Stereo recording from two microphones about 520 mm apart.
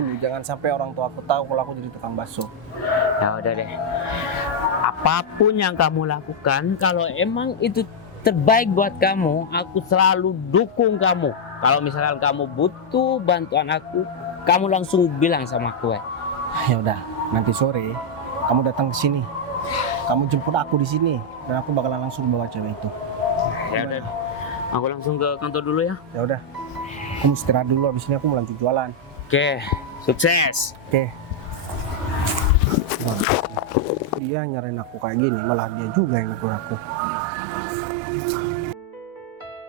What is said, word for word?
Jangan sampai orang tua aku tahu kalau aku jadi tukang bakso. Ya udah deh. Apapun yang kamu lakukan, kalau emang itu terbaik buat kamu, aku selalu dukung kamu. Kalau misalkan kamu butuh bantuan aku, kamu langsung bilang sama aku. Ya udah, nanti sore kamu datang ke sini. Kamu jemput aku di sini dan aku bakalan langsung bawa cewek itu. Ya udah. Aku langsung ke kantor dulu ya. Ya udah. Aku istirahat dulu, habis ini aku mau lanjut jualan. Oke, sukses. Oke. Dia nyariin aku kayak gini, malah dia juga yang ngatur aku.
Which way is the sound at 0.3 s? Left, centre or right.
Right.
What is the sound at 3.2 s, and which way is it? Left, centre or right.
Speech, left.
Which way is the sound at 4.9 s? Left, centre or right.
Left.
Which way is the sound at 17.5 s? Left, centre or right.
Right.